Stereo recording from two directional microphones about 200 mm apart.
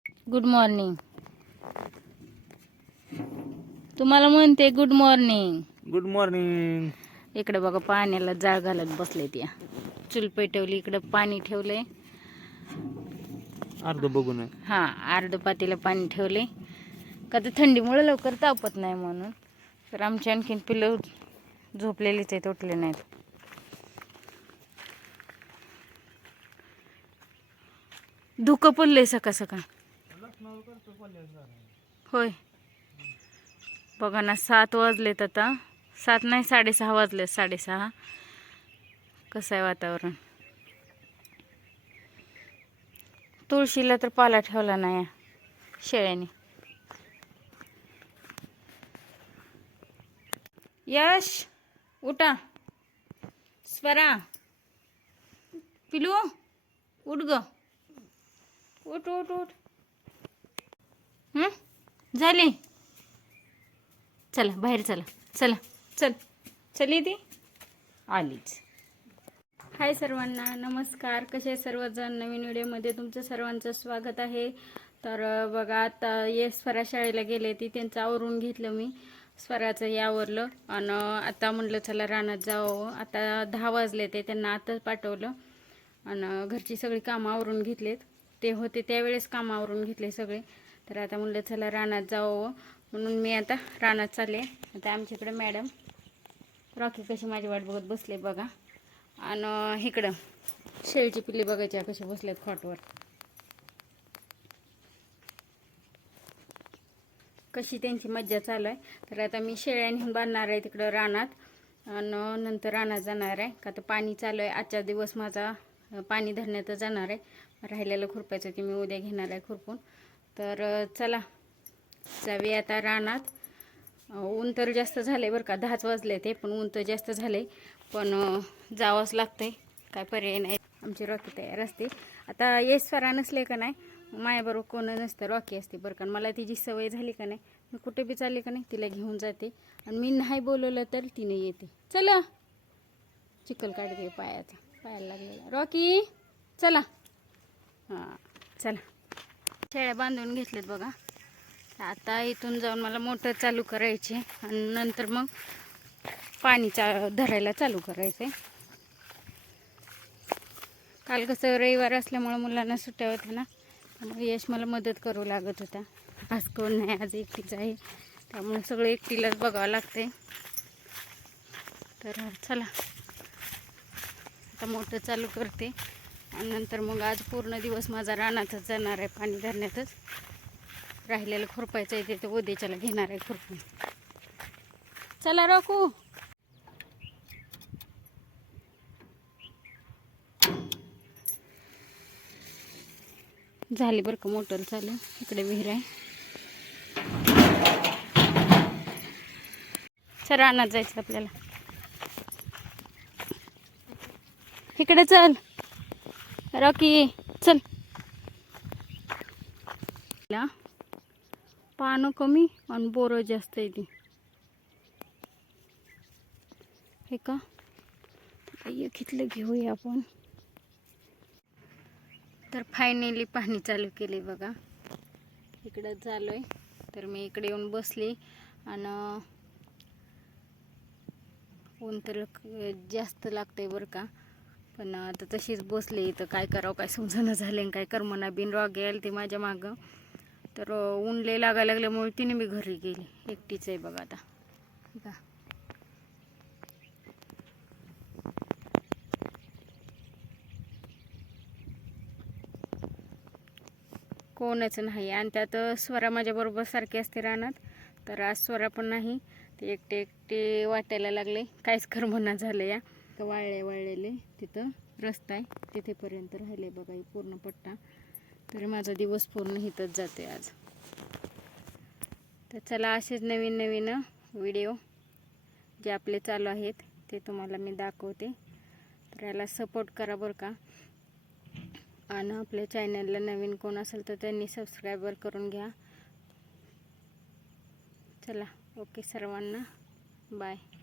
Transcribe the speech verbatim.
Good morning. तुम्हाला म्हणते good morning. Good morning. इकडे बघा पाण्याला जाळ घालत बसले. त्या चूल पेटवली, इकडे पाणी ठेवले अर्ध बघून. हा अर्ध पातीला पाणी ठेवले का तर थंडीमुळे लवकर तापत नाही म्हणून. तर आमची आणखीन पिल्लं झोपलेलीच आहेत, उठले नाहीत. धुकं पडलंय सकाळ सकाळ. होय बघा ना, सात वाजलेत आता. सात नाही साडेसहा वाजले. साडेसहा. कसं आहे वातावरण. तुळशीला तर पाला ठेवला नाही शेळ्याने. यश उठा. स्वरा पिलू उठ ग. उठ उठ उठ. हं झाली. चला बाहेर चला. चला चल चल. येते आलीच. हाय सर्वांना, नमस्कार. कसे सर्वजण. नवीन व्हिडिओमध्ये तुमचं सर्वांचं स्वागत आहे. तर बघा आता ये स्वरा शाळेला गेले ती, त्यांचं आवरून घेतलं मी. स्वराचं आवरलं आणि आता म्हटलं चला रानात जावं. आता दहा वाजले ते, त्यांना आताच पाठवलं आणि घरची सगळी कामं आवरून घेतलेत. ते होते त्यावेळेस कामं आवरून घेतले सगळे. तर आता म्हटलं चला रानात जावं म्हणून मी आता रानात चालले. आता आमच्याकडे मॅडम रॉकी कशी माझी वाट बघत बसले बघा. आणि इकडं शेळीची पिल्ली बघायची कशी बसल्यात खॉटवर. कशी त्यांची मज्जा चालू आहे. तर आता मी शेळ्या नेऊन बांधणार आहे तिकडं रानात आणि नंतर रानात जाणार आहे. का तर पाणी चालू आहे. आजचा दिवस माझा पाणी धरण्यात जाणार आहे. राहिलेलं खुरपायचं ते मी उद्या घेणार आहे खुरपून. तर चला जाऊया आता रानात. ऊन तर जास्त झालं आहे बरं का. दहाच वाजले ते, पण ऊन तर जास्त झालं आहे. पण जावंच लागतं आहे, काय पर्याय नाही. आमची रॉकी तयार असते. आता येस स्वरा नसले का नाही माझ्याबरोबर कोण नसतं, रॉकी असते बरं का. मला तिची सवय झाली का नाही, मी कुठे बी चालले का नाही तिला घेऊन जाते. आणि मी नाही बोलवलं तर तिने येते. चला चिखल काढते पायाचा, पायाला लागलेला. रॉकी चला. हां चला. शेळ्या बांधून घेतलेत बघा. आता इथून जाऊन मला मोटर चालू करायची आणि नंतर मग पाणी चा धरायला चालू करायचं आहे. काल कसं रविवार असल्यामुळं मुलांना सुट्ट्या होत्या ना, त्यामुळे यश मला मदत करू लागत होता. आज कोण नाही, आज एकटीच आहे, त्यामुळे सगळं एकटीलाच बघावं लागते. तर चला आता मोटर चालू करते आणि नंतर मग आज पूर्ण दिवस माझा रानातच जाणार आहे, पाणी धरण्यातच. राहिलेलं खुरपायचं आहे ते तर उद्याच्याला घेणार आहे खुरपून. चला राखू. झाली बरं का मोटर चालू. इकडे विहीर आहे. चल रानात जायचं आपल्याला. इकडे चल रॉकी चल. पानं कमी आणि बोरं जास्त आहे ती हे का. एक इथलं घेऊया आपण. तर फायनली पाणी चालू केले बघा. इकडं चालू आहे. तर मी इकडे येऊन बसली आणि ऊन तर जास्त लागतंय बरं का. पण आता तशीच बसले इथं. काय करावं काय समजणं झालं, काय करमना. बिन रॉग गेल ते माझ्या मागं. तर ऊन लय लागायला लागल्यामुळे तिने मी घरी गेली. एकटीच आहे बघा आता. ठीक आहे. कोणच नाही. आणि त्यात स्वरा माझ्याबरोबर सारखी असते रानात. तर आज स्वरा पण नाही. ते एकटे एकटे वाटायला लागले. काहीच करमना झालं या. वाळले वाळलेले तिथं रस्ता आहे तिथेपर्यंत राहिले बघा ही पूर्ण पट्टा. तर माझा दिवस पूर्ण इथंच जाते आज. तर चला असेच नवीन नवीन व्हिडिओ जे आपले चालू आहेत ते तुम्हाला मी दाखवते. तर याला सपोर्ट करा बरं का. आणि आपल्या चॅनलला नवीन कोण असेल तर त्यांनी सबस्क्राईबर करून घ्या. चला ओके सर्वांना बाय.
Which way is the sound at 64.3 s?
Centre (ahead or behind).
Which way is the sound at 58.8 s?
Centre (ahead or behind).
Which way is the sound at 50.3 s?
10° left (ahead or behind).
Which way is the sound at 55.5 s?
10° left (ahead or behind).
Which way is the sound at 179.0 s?
Centre (ahead or behind).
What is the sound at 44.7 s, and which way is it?
Speech, 15° left (ahead or behind).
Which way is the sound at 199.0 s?
55° right (ahead or behind).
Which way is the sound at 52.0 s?
20° left (ahead or behind).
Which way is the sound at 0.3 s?
20° right (ahead or behind).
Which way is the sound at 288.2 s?
5° left (ahead or behind).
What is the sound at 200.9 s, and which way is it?
Speech, 10° right (ahead or behind).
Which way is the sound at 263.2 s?
40° left (ahead or behind).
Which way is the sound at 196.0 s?
55° right (ahead or behind).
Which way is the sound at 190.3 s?
10° left (ahead or behind).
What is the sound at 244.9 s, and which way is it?
Speech, 15° right (ahead or behind).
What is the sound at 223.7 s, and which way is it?
Speech, 5° left (ahead or behind).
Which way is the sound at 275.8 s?
10° left (ahead or behind).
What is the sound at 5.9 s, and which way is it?
Speech, 15° left (ahead or behind).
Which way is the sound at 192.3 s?
55° right (ahead or behind).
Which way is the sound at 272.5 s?
5° left (ahead or behind).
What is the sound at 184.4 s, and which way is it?
Walk, centre (ahead or behind).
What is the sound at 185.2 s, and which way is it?
Speech, 25° right (ahead or behind).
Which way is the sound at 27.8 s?
10° right (ahead or behind).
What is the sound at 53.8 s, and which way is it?
Speech, 30° left (ahead or behind).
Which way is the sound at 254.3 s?
5° left (ahead or behind).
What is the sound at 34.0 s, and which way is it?
Speech, 10° left (ahead or behind).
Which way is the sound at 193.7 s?
Centre (ahead or behind).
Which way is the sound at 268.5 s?
40° left (ahead or behind).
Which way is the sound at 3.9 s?
30° right (ahead or behind).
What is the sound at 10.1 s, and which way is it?
Speech, 30° left (ahead or behind).